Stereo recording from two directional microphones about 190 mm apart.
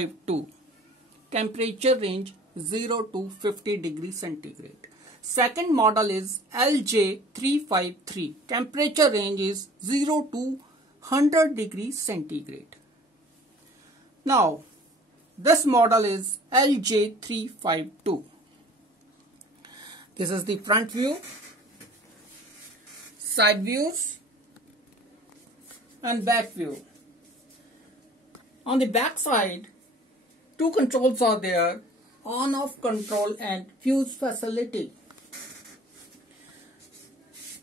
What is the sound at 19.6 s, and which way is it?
Speech, 20° right (ahead or behind).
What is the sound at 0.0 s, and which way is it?
A woman's voice, 35° right (ahead or behind).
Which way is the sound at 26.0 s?
15° right (ahead or behind).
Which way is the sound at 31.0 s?
50° left (ahead or behind).